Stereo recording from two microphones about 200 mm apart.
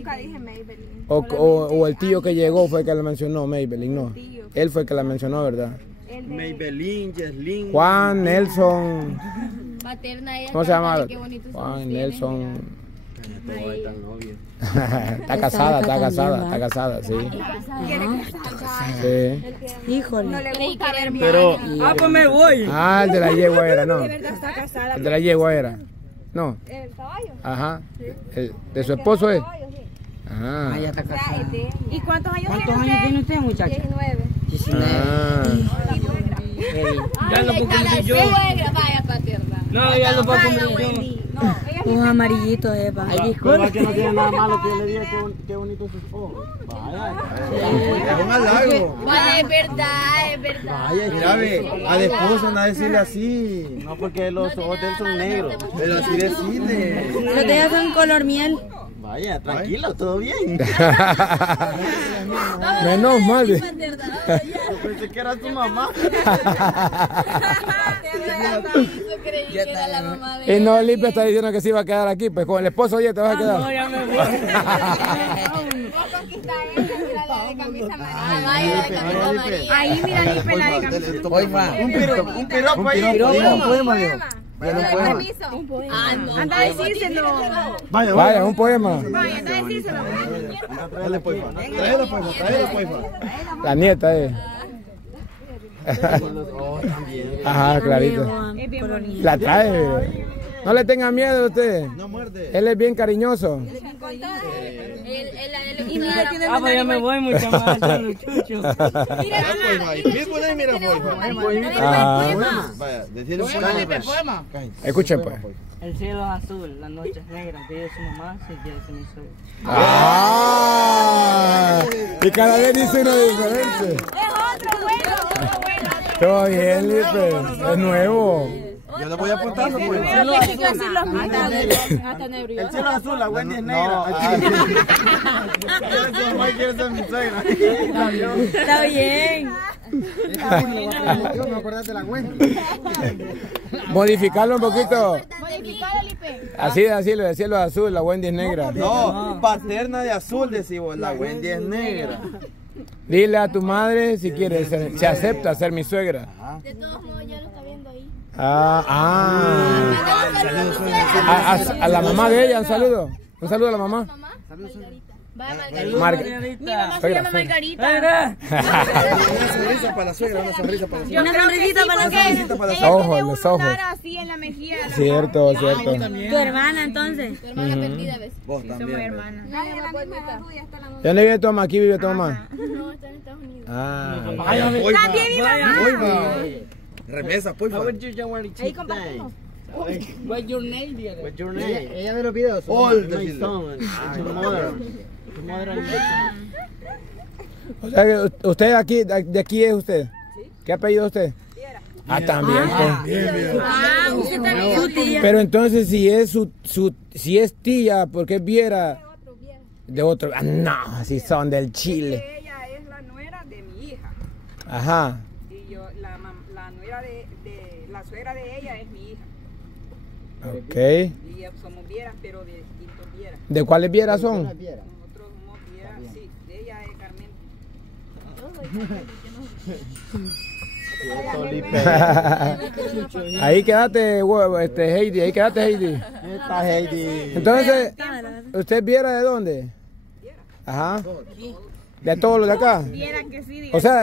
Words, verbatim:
Nunca dije Maybelline. O, o, o el tío que llegó fue el que le mencionó Maybelline, no. Tío, él fue el que la mencionó, ¿verdad? El de... Maybelline, Jesslyn. Juan, Nelson. Paterna ella. ¿Cómo se llama? Juan, Nelson. Está casada, está casada, está casada, sí. Sí. Híjole. No le gusta ver pero, ah, pues me voy. Ah, el de la yegua era, ¿no? El de la yegua era. No. El caballo. Ajá. El, de su esposo es. Ah. Ella está casada. ¿Y cuántos años tiene usted? ¿Cuántos años tiene usted, muchacha? diecinueve. Ah. Ya lo puedo cumplir yo. Vaya paterna. No, ya lo puedo cumplir yo. No, un amarillito, Eva. Ay, disculpa. Que no tiene nada malo que yo le diga qué bonito es su ojos. Vaya. Es un halago. Vaya, es verdad, es verdad. Vaya, mira, ve, a la esposa no a decirle así. No, porque los ojos de él son negros. Pero así decirle. Los de ella son color miel. Vaya, tranquilo, todo bien. Menos mal. Yo pensé que era tu mamá. Ya está la mamá de... Y no, Olimpia está diciendo que se iba a quedar aquí, pues con el esposo ya te vas a quedar. No, ya me voy. De camisa amarilla. Ahí mira la de camisa amarilla. Un piropo ahí. Un poema, Leo. Un poema. Anda a decírselo. Vaya, vaya, un poema. Vaya, anda a decírselo. Dale poema. Tráelo poema, tráelo poema. La nieta es. Ajá, clarito. La trae. No le tenga miedo a usted. No muerde. Él es bien cariñoso. Ah, pues ya me voy, mucha más. Vaya, decirle un poema. Escuchen pues. El cielo es azul, la noche es negra, que su mamá se quiere ser mi sueño. ¡Ah! Y cada vez dice uno diferente. Es otro bueno, otro bueno. Todo bien, Lipe. Es nuevo. Yo le voy a apuntar los poemas. Hasta nervioso. El cielo es azul, la Wendy es negra. Su mamá quiere ser mi suegra. Está bien. Me acordé de la Wendy. Modificarlo un poquito. Modificarlo, Lipe. Así, así, el cielo es azul, la Wendy es negra. No, paterna de azul, decimos, la Wendy es negra. Dile a tu madre si quiere, se, se acepta ser mi suegra. De todos modos, ya lo está viendo ahí. Ah, ah. A, a, a la mamá de ella, un saludo. Un saludo a la mamá. Vaya, Margarita. Margarita. Mi mamá se llama Margarita. Una sonrisa para la suegra, una sonrisa para la suegra. Una sonrisita para la suegra. Los ojos, los ojos. Así en la mejilla. Cierto, cierto. Tu hermana, entonces. Tu hermana perdida, ¿ves? Vos también. Somos hermanas. ¿Y dónde vive tu mamá? ¿Aquí vive tu mamá? No, está en Estados Unidos. Ah. También mi mamá. Remesa, por favor. Ahí compartimos. What's your name, dear? What's your name? Ella ve los videos. All the son. O sea que usted aquí, de aquí es usted. ¿Sí? ¿Qué apellido usted? Ah, también. Ah, bien, bien. Ah, usted también es su tía. Pero entonces si es su, su, si es tía, ¿por qué Viera? De otro. Ah, no, si son del Chile. Ella es la nuera de mi hija. Ajá. Y yo, la, la nuera de, de, la suegra de ella es mi hija. Ok. Y somos Vieras, pero de distintos Vieras. ¿De cuáles Vieras son? Nosotros somos Vieras, sí. De ella es Carmen. Ahí quédate, este, Heidi, ahí quédate, Heidi. Está Heidi. Entonces, ¿usted Viera de dónde? Ajá. De todos los de acá. O sea,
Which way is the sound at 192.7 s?
45° right (ahead or behind).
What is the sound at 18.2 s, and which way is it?
Speech, 65° left (ahead or behind).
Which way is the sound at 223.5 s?
20° left (ahead or behind).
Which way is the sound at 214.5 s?
15° left (ahead or behind).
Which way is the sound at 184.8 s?
55° right (ahead or behind).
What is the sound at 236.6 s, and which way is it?
Speech, 20° right (ahead or behind).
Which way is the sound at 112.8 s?
30° right (ahead or behind).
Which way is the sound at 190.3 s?
25° left (ahead or behind).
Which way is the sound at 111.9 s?
10° left (ahead or behind).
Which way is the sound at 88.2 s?
15° left (ahead or behind).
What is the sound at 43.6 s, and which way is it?
Speech, 40° right (ahead or behind).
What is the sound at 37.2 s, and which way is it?
Speech, 50° right (ahead or behind).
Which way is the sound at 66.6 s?
20° left (ahead or behind).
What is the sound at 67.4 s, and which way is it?
Speech, 50° right (ahead or behind).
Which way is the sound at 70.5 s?
5° right (ahead or behind).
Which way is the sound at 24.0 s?
45° right (ahead or behind).